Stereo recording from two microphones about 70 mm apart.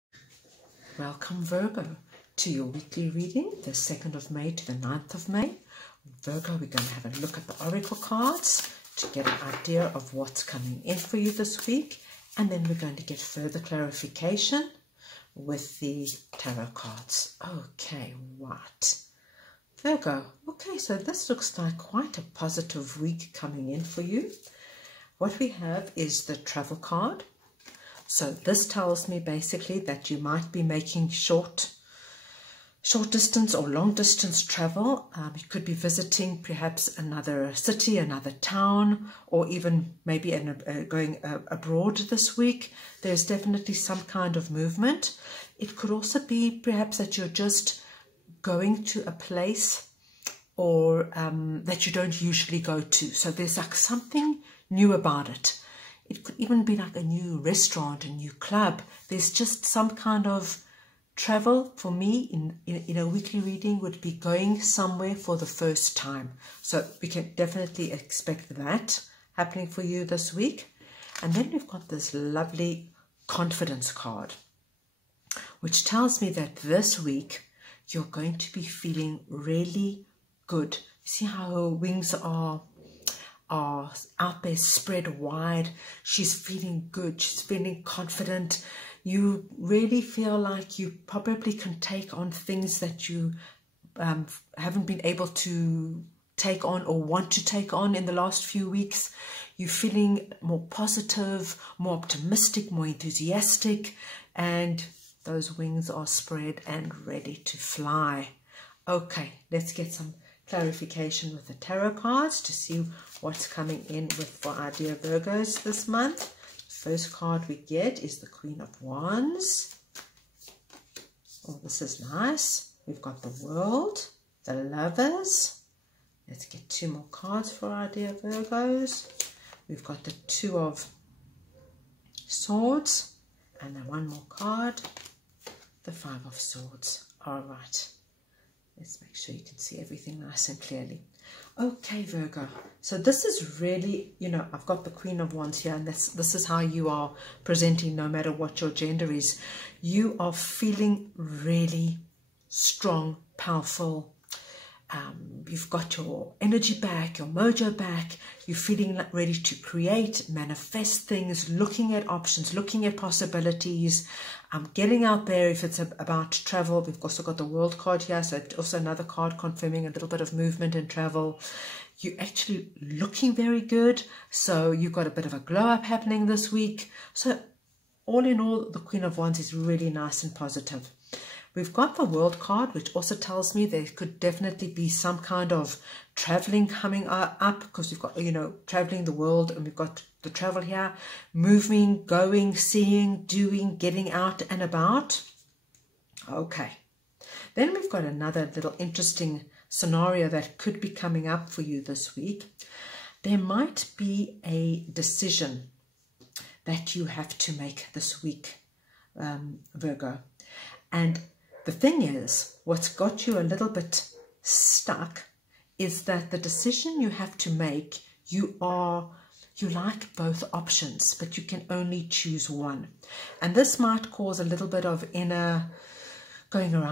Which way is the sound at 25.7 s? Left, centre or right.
Left.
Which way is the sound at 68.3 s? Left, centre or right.
Left.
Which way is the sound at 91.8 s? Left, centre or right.
Left.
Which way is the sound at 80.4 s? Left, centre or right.
Left.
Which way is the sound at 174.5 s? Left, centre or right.
Left.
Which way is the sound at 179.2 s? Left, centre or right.
Left.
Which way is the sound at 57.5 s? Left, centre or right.
Left.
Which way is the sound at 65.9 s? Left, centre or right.
Left.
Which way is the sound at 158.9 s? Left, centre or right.
Left.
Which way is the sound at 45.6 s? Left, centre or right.
Left.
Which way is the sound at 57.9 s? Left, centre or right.
Left.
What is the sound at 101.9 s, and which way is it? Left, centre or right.
Speech, centre.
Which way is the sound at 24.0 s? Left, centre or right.
Left.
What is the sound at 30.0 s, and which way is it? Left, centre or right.
Speech, left.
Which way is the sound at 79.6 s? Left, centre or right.
Centre.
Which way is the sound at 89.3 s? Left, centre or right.
Left.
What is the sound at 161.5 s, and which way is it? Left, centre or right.
Speech, left.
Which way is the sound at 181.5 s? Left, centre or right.
Left.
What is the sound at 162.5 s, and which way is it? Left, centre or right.
Speech, left.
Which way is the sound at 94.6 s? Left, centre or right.
Left.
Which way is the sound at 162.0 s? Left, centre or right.
Left.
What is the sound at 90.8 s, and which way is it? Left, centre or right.
Speech, left.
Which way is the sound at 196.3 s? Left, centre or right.
Left.